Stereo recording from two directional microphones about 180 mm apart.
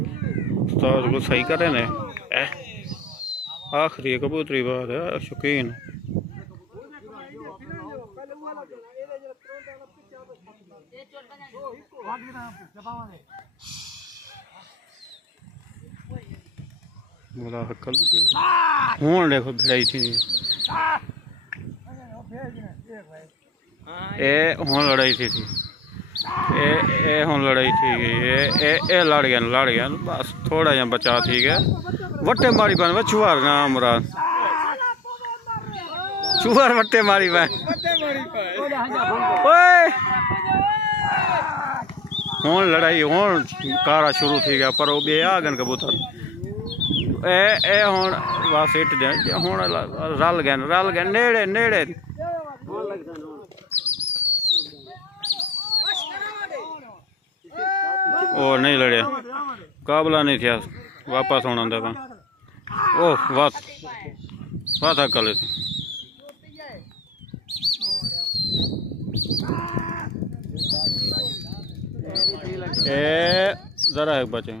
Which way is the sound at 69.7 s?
35° left (ahead or behind).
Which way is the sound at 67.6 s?
Centre (ahead or behind).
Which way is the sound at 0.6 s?
5° right (ahead or behind).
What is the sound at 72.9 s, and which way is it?
Speech, centre (ahead or behind).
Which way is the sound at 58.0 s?
45° left (ahead or behind).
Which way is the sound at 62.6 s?
30° left (ahead or behind).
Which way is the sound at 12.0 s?
20° right (ahead or behind).